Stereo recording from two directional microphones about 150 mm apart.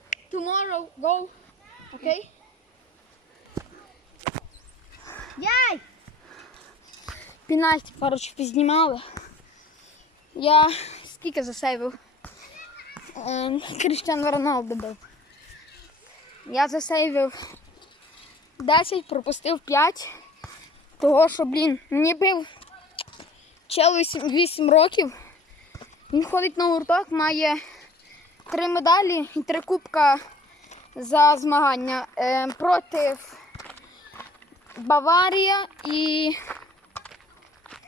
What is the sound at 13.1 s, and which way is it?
Speech, 45° left (ahead or behind).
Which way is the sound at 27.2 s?
Centre (ahead or behind).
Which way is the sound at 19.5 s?
20° left (ahead or behind).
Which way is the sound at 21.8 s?
15° left (ahead or behind).